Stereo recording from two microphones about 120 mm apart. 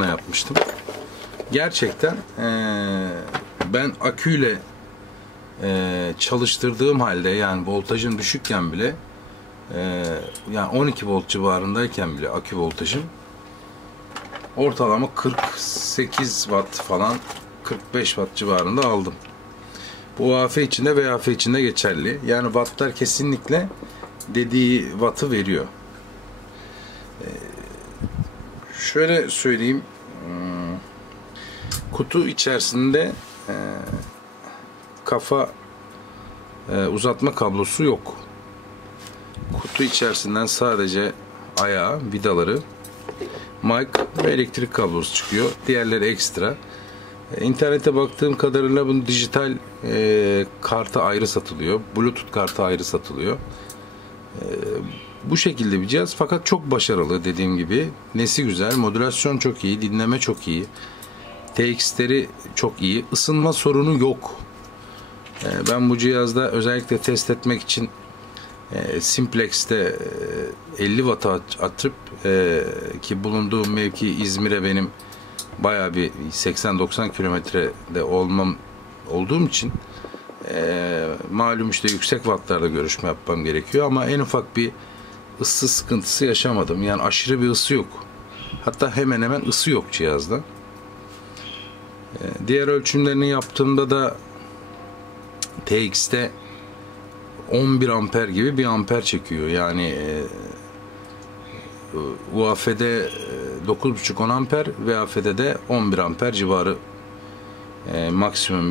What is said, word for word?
yapmıştım. Gerçekten e, ben aküyle e, çalıştırdığım halde, yani voltajım düşükken bile, e, yani on iki volt civarındayken bile akü voltajım ortalama kırk sekiz watt falan, kırk beş watt civarında aldım. Bu O A F içinde ve V A F içinde geçerli. Yani wattlar kesinlikle dediği wattı veriyor. Ee, şöyle söyleyeyim, kutu içerisinde e, kafa e, uzatma kablosu yok. Kutu içerisinden sadece ayağı, vidaları, mic ve elektrik kablosu çıkıyor. Diğerleri ekstra. E, internete baktığım kadarıyla bunun dijital e, kartı ayrı satılıyor. Bluetooth kartı ayrı satılıyor. E, bu şekilde bir cihaz, fakat çok başarılı dediğim gibi. Nesi güzel, modülasyon çok iyi, dinleme çok iyi. T X'leri çok iyi. Isınma sorunu yok. E, ben bu cihazda özellikle test etmek için e, Simplex'te e, elli watt'a atıp e, ki bulunduğum mevki İzmir'e benim bayağı bir seksen doksan kilometrede olmam olduğum için e, malum işte yüksek wattlarda görüşme yapmam gerekiyor, ama en ufak bir ısı sıkıntısı yaşamadım. Yani aşırı bir ısı yok. Hatta hemen hemen ısı yok cihazda. E, diğer ölçümlerini yaptığımda da T X'te on bir amper gibi bir amper çekiyor. Yani e, U A F'de dokuz buçuk on amper, V A F'de de on bir amper civarı e, maksimum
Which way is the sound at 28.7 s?
35° left (ahead or behind).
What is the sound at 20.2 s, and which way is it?
Speech, 35° left (ahead or behind).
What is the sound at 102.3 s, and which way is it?
Speech, 35° left (ahead or behind).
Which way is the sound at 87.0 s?
40° left (ahead or behind).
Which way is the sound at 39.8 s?
35° left (ahead or behind).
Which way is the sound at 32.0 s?
35° left (ahead or behind).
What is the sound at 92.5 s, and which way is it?
Speech, 40° left (ahead or behind).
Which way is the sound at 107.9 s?
40° left (ahead or behind).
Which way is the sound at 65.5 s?
40° left (ahead or behind).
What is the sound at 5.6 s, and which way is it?
Speech, 35° left (ahead or behind).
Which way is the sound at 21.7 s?
35° left (ahead or behind).